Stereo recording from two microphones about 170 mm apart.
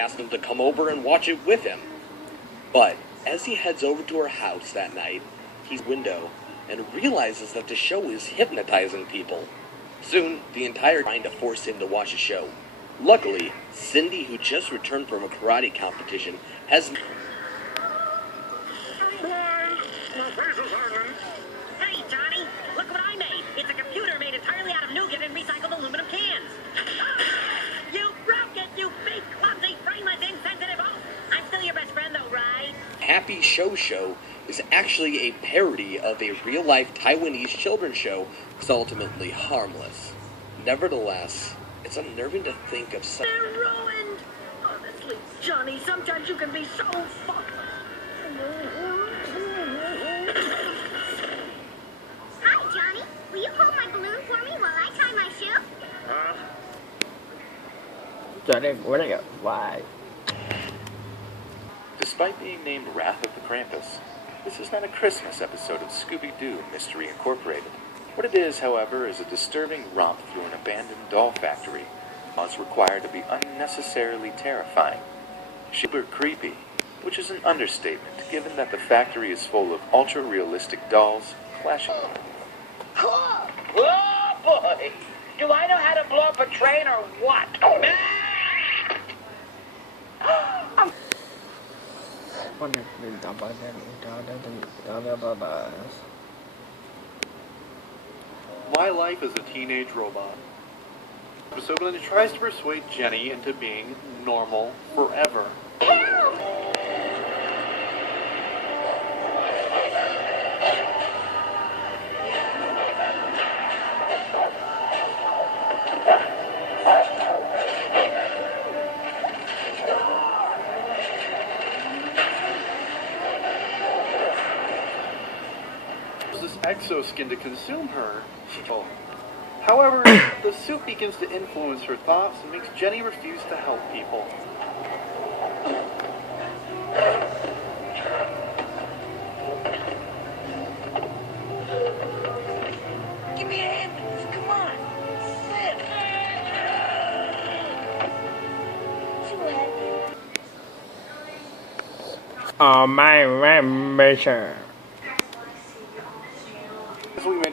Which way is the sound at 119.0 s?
55° left (ahead or behind).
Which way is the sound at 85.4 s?
50° left (ahead or behind).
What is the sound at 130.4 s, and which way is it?
Speech, 55° left (ahead or behind).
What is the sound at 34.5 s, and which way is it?
Speech, 55° left (ahead or behind).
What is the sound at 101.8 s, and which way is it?
Speech, 60° left (ahead or behind).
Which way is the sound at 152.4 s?
15° left (ahead or behind).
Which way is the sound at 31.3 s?
50° left (ahead or behind).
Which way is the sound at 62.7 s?
50° left (ahead or behind).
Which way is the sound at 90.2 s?
55° left (ahead or behind).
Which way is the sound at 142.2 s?
55° left (ahead or behind).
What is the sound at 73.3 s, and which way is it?
Speech, 50° left (ahead or behind).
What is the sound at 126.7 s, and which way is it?
Speech, 55° left (ahead or behind).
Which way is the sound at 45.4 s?
55° left (ahead or behind).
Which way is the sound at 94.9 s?
15° left (ahead or behind).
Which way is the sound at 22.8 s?
50° left (ahead or behind).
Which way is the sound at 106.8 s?
55° left (ahead or behind).